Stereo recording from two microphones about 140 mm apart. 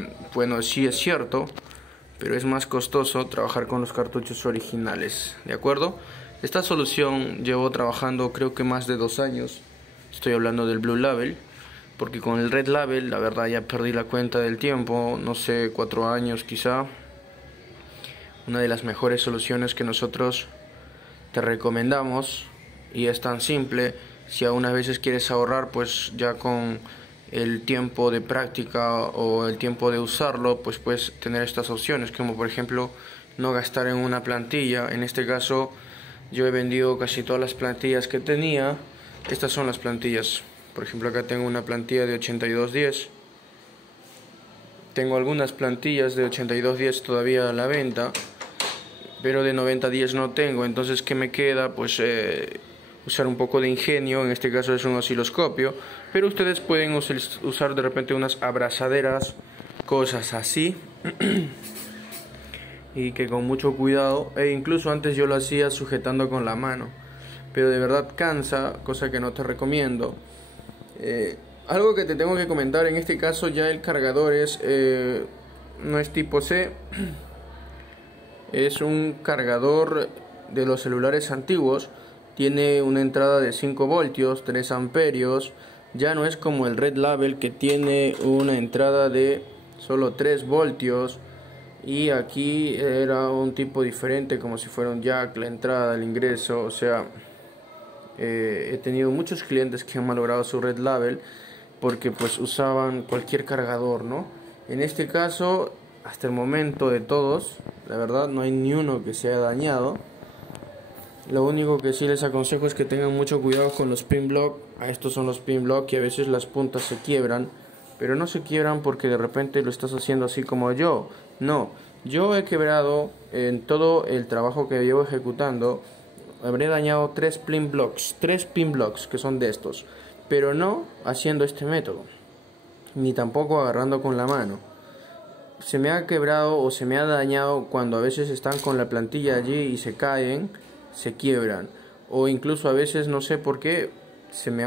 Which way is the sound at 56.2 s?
15° right (ahead or behind).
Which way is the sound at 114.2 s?
90° right.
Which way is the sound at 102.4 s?
30° right (ahead or behind).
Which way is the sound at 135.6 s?
30° right (ahead or behind).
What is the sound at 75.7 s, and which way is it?
Speech, 25° right (ahead or behind).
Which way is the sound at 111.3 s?
35° right (ahead or behind).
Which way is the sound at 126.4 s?
40° right (ahead or behind).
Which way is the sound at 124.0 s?
30° right (ahead or behind).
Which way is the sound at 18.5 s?
20° right (ahead or behind).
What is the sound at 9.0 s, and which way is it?
Speech, 20° left (ahead or behind).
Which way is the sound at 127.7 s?
65° right (ahead or behind).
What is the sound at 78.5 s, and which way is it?
A man's voice, 35° right (ahead or behind).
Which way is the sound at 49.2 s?
10° right (ahead or behind).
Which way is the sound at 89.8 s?
30° right (ahead or behind).